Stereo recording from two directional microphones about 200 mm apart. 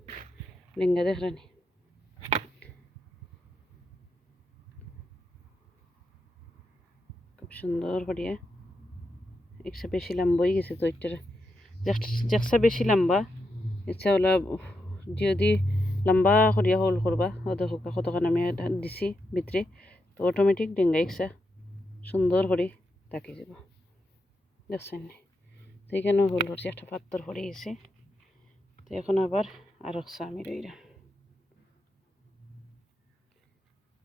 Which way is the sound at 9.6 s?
Centre (ahead or behind).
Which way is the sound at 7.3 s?
5° left (ahead or behind).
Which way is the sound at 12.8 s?
Centre (ahead or behind).